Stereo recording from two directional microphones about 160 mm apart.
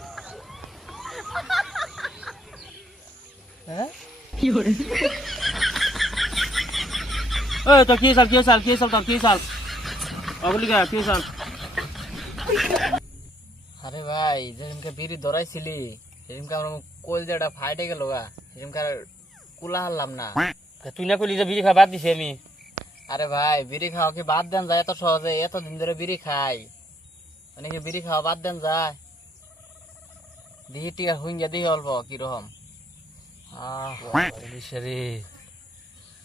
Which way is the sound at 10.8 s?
Centre (ahead or behind).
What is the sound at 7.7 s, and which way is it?
Speech, 25° left (ahead or behind).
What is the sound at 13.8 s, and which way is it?
Speech, 25° left (ahead or behind).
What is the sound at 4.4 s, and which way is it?
Chuckle, centre (ahead or behind).